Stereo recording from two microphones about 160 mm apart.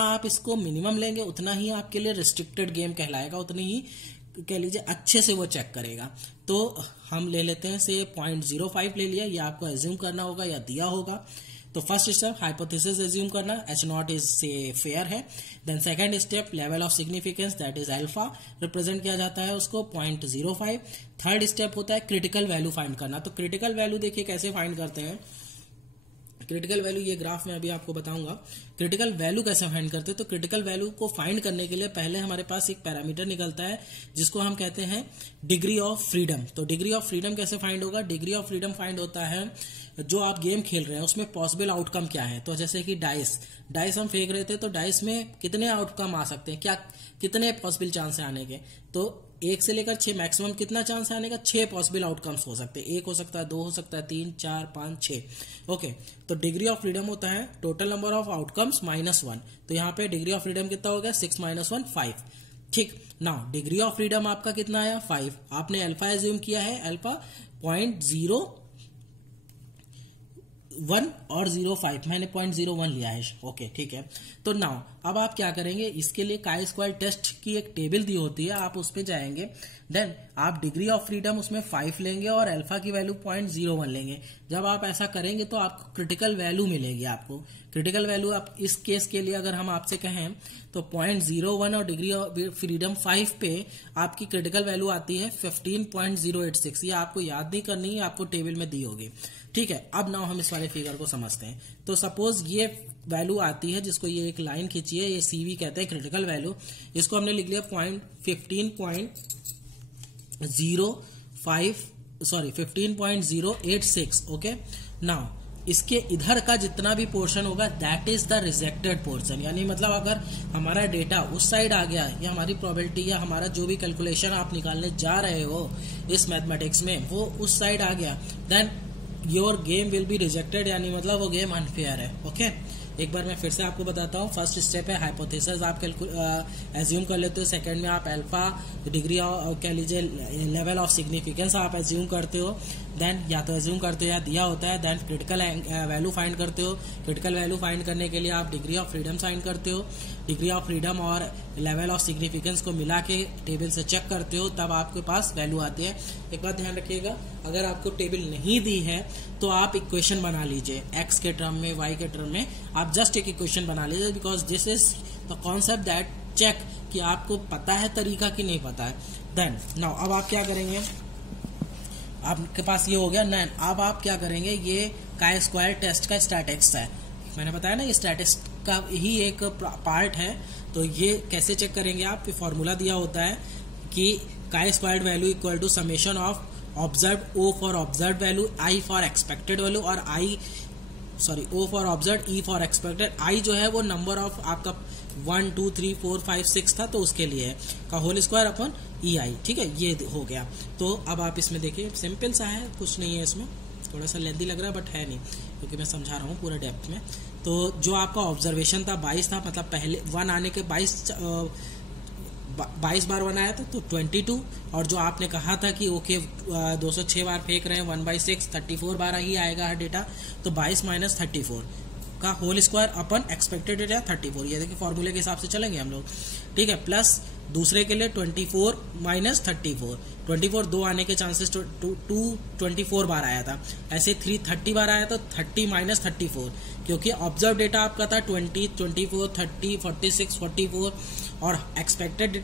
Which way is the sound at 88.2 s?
55° right (ahead or behind).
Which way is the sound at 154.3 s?
55° right (ahead or behind).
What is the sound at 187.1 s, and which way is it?
A woman's voice, 50° right (ahead or behind).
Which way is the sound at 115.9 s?
55° right (ahead or behind).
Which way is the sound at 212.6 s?
50° right (ahead or behind).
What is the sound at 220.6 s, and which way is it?
Speech, 55° right (ahead or behind).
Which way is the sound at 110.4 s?
60° right (ahead or behind).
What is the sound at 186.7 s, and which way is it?
Speech, 35° right (ahead or behind).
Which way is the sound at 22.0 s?
55° right (ahead or behind).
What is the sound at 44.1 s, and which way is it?
Speech, 50° right (ahead or behind).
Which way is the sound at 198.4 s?
45° right (ahead or behind).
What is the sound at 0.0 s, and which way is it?
Speech, 50° right (ahead or behind).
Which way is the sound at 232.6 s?
50° right (ahead or behind).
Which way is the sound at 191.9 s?
50° right (ahead or behind).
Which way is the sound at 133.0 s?
50° right (ahead or behind).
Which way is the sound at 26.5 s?
55° right (ahead or behind).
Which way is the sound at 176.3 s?
60° right (ahead or behind).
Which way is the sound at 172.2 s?
55° right (ahead or behind).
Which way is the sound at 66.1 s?
50° right (ahead or behind).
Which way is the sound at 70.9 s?
55° right (ahead or behind).